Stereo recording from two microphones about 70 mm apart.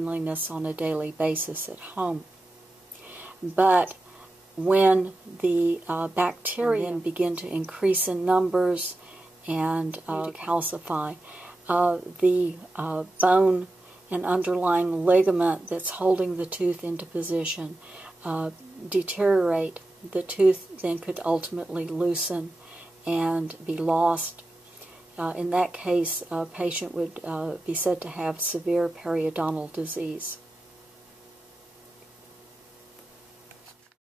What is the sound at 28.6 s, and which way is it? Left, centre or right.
Speech, centre.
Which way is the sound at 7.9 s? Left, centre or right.
Right.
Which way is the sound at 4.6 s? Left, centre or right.
Right.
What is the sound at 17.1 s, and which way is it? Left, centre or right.
Speech, centre.